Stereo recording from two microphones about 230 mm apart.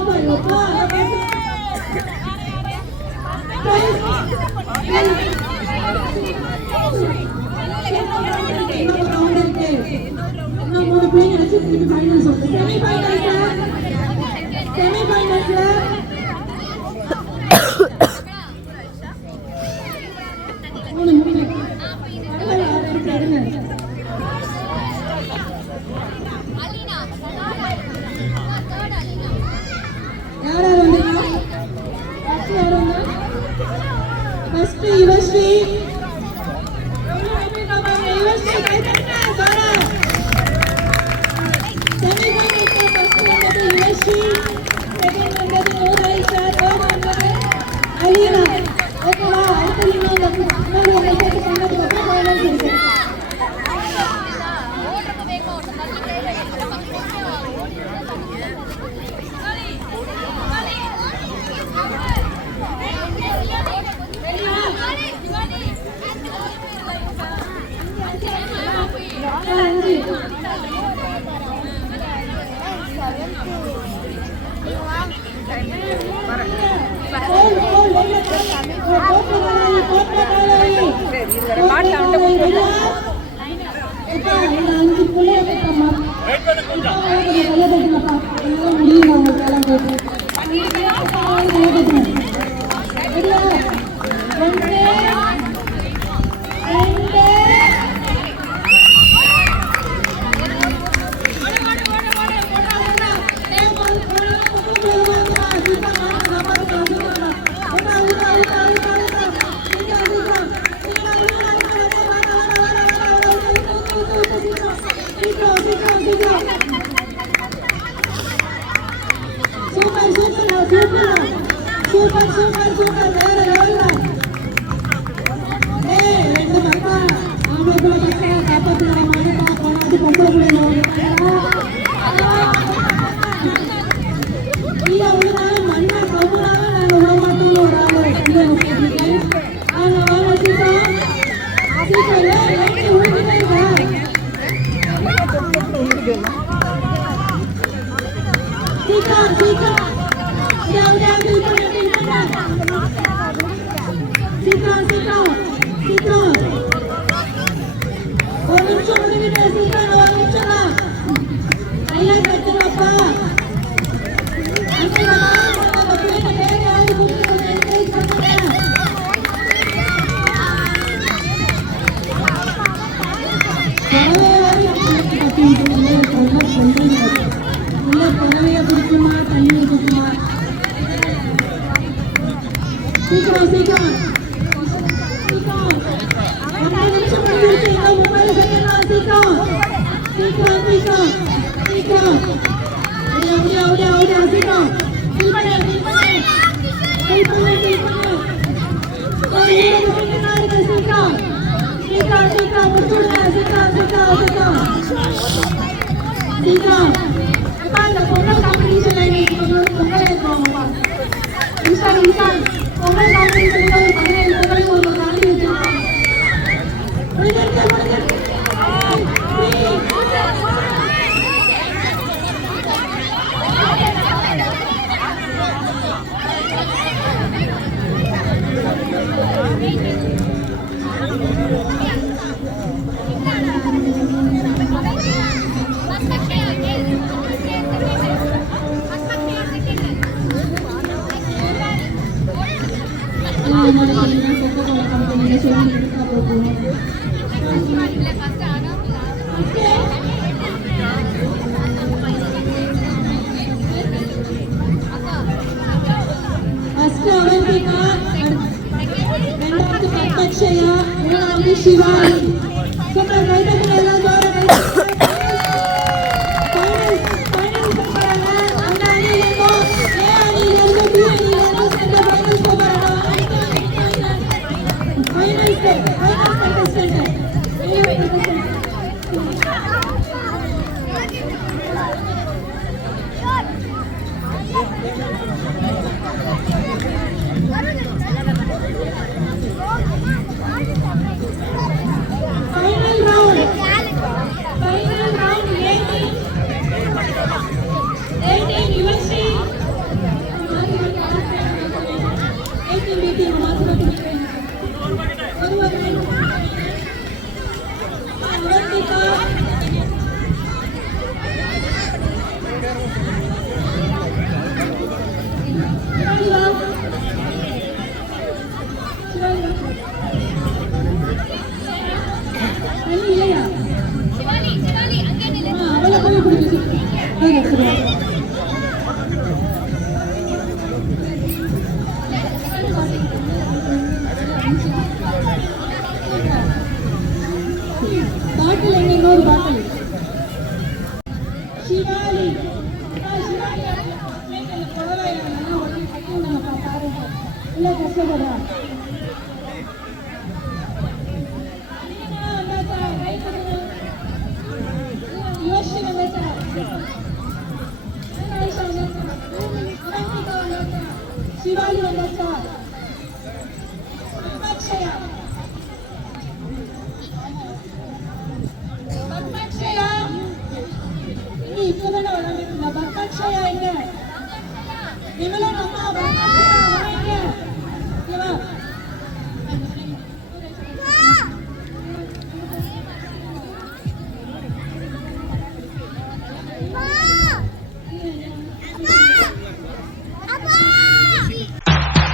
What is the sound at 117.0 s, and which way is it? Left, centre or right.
Run, right.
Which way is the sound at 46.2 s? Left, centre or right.
Right.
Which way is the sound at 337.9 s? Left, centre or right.
Right.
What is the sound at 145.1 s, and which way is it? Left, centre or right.
Run, right.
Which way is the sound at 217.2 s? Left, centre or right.
Right.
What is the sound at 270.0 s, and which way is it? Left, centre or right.
Run, right.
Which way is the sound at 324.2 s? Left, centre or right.
Left.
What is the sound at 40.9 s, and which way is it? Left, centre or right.
Music, right.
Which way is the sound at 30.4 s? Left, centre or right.
Right.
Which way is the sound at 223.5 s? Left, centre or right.
Right.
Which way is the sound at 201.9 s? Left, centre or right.
Right.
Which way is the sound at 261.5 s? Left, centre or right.
Right.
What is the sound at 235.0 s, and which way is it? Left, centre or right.
Children playing, right.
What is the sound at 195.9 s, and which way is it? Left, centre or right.
Children playing, right.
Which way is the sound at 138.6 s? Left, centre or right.
Right.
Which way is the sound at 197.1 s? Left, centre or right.
Right.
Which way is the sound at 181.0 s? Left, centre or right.
Right.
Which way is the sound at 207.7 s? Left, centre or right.
Right.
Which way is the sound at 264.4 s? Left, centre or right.
Centre.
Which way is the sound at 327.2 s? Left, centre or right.
Right.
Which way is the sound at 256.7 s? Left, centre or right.
Right.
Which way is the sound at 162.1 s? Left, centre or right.
Right.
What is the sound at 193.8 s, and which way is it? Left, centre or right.
Speech, right.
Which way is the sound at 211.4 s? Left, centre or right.
Right.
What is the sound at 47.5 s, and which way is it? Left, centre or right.
Music, right.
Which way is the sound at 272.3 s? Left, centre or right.
Right.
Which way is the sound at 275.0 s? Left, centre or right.
Right.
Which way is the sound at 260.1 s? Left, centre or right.
Right.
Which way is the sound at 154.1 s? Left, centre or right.
Right.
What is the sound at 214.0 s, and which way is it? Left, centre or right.
Crowd, right.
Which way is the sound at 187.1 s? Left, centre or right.
Right.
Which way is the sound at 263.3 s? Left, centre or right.
Right.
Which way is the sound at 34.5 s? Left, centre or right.
Right.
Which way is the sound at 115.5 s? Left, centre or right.
Right.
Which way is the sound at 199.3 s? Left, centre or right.
Right.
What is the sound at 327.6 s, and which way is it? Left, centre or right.
Chatter, right.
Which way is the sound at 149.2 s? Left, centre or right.
Right.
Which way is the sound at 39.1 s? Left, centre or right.
Right.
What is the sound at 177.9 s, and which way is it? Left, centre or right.
Run, right.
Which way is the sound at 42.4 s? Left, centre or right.
Right.